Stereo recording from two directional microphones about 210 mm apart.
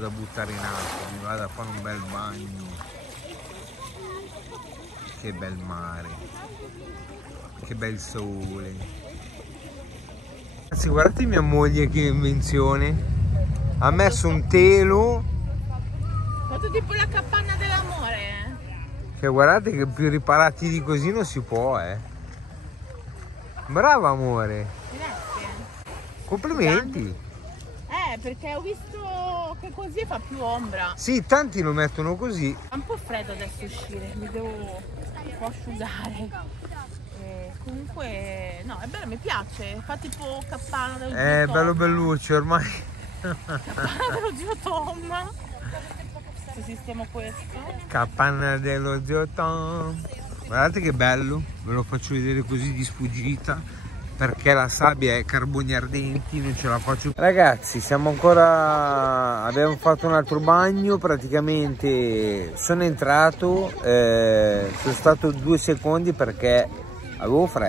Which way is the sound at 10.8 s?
5° right (ahead or behind).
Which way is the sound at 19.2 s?
10° right (ahead or behind).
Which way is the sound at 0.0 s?
5° right (ahead or behind).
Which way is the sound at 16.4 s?
45° right (ahead or behind).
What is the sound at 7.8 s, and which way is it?
Speech, 15° right (ahead or behind).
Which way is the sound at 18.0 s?
50° right (ahead or behind).